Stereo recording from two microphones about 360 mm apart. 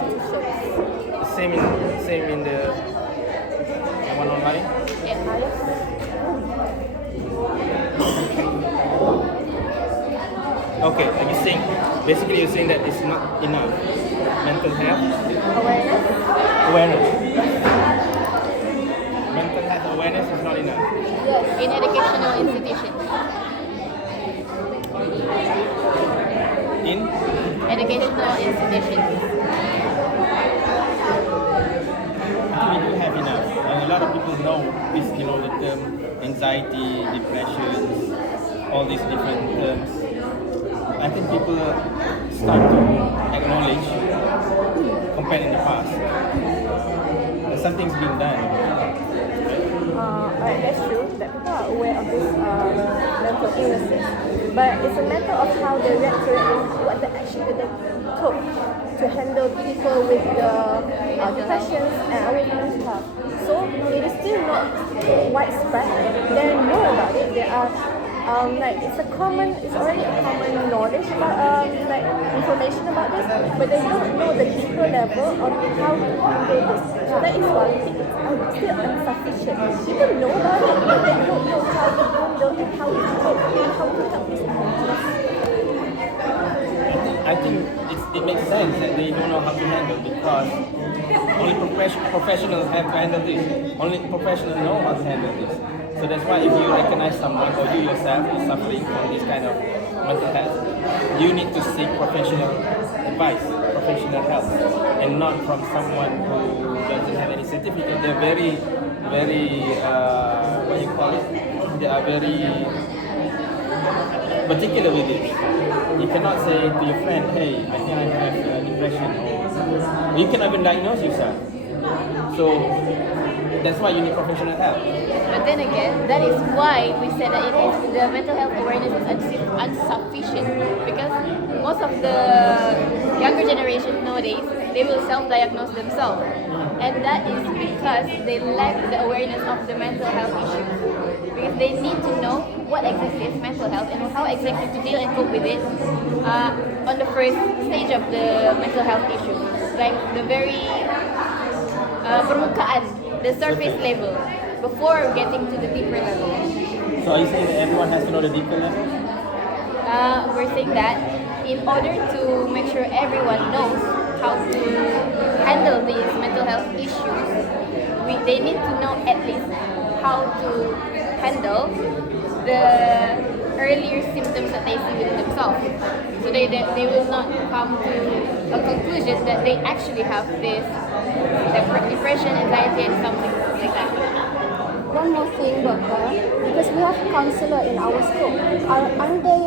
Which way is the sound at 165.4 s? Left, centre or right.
Centre.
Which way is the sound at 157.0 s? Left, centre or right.
Centre.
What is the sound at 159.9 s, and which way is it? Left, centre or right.
A woman's voice, centre.